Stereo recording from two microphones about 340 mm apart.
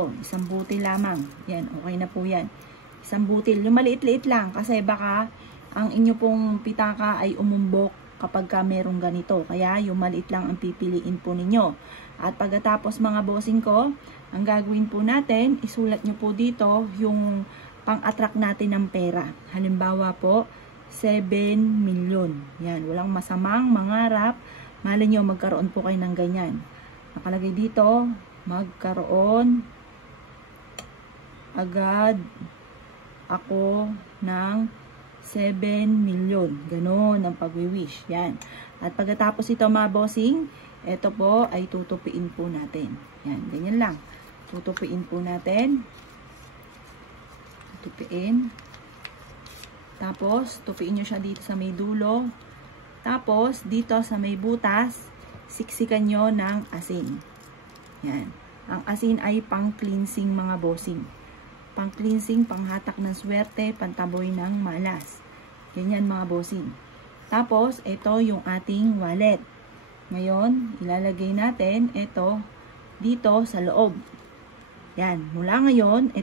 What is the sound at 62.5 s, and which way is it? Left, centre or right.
Speech, right.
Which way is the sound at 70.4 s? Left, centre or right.
Right.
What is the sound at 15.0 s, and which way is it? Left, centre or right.
A woman's voice, right.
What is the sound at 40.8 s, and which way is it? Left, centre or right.
Speech, right.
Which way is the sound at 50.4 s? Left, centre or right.
Right.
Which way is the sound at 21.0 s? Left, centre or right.
Right.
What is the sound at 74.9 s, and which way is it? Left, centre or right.
Speech, right.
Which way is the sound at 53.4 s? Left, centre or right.
Right.